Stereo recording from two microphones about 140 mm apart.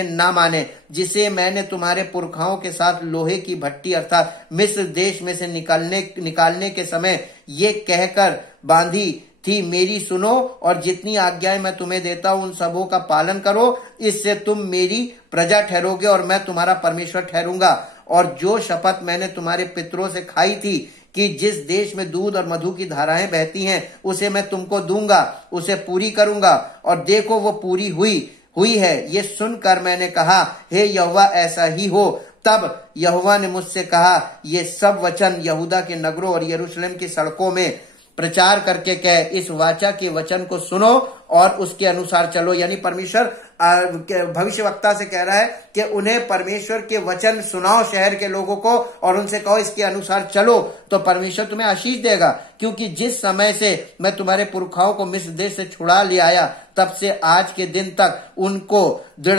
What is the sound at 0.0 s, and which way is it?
Speech, 30° left (ahead or behind).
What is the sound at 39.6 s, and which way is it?
Speech, 35° left (ahead or behind).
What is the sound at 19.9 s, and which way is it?
Speech, 30° left (ahead or behind).